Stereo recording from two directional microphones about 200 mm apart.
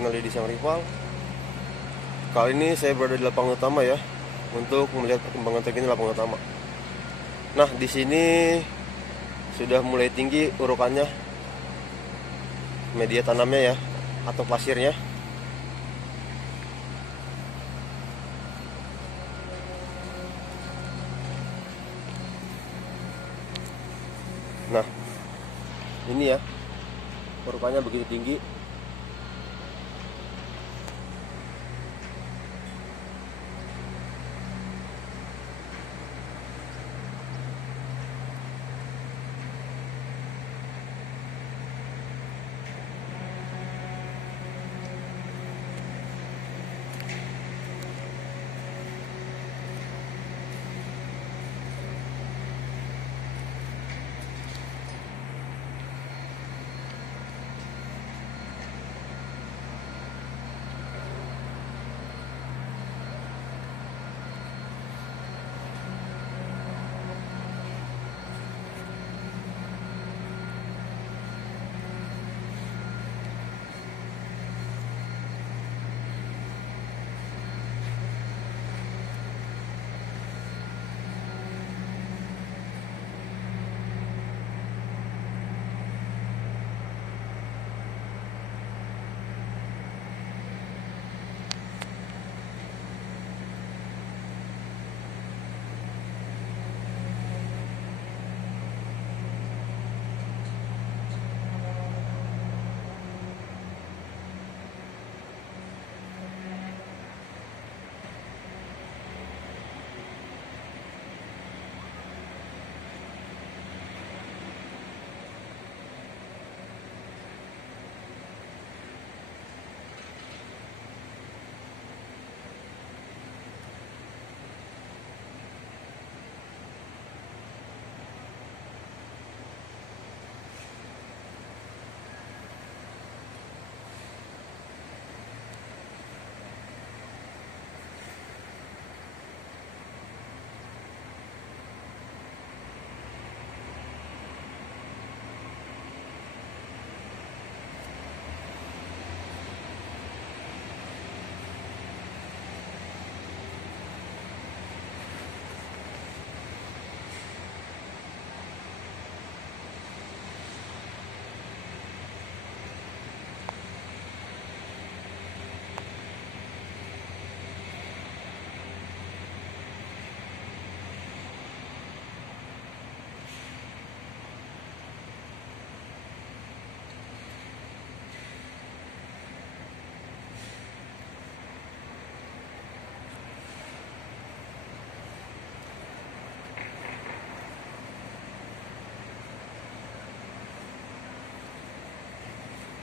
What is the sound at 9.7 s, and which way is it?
Speech, 5° right (ahead or behind).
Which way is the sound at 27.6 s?
20° right (ahead or behind).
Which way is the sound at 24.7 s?
10° right (ahead or behind).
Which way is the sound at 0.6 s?
5° right (ahead or behind).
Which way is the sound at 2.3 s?
Centre (ahead or behind).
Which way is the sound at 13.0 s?
Centre (ahead or behind).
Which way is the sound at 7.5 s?
5° right (ahead or behind).